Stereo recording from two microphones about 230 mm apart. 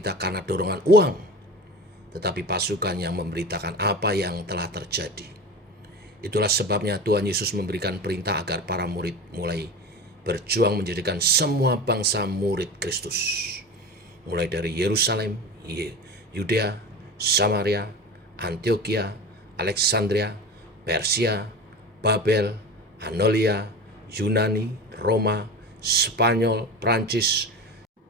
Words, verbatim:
karena dorongan uang, tetapi pasukan yang memberitakan apa yang telah terjadi. Itulah sebabnya Tuhan Yesus memberikan perintah agar para murid mulai berjuang menjadikan semua bangsa murid Kristus. Mulai dari Yerusalem, Yudea, Samaria, Antioquia, Alexandria, Persia, Babel, Anolia, Yunani, Roma, Spanyol, Prancis,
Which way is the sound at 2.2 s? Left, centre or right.
Right.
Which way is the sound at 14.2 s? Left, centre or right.
Right.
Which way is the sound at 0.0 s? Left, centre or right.
Right.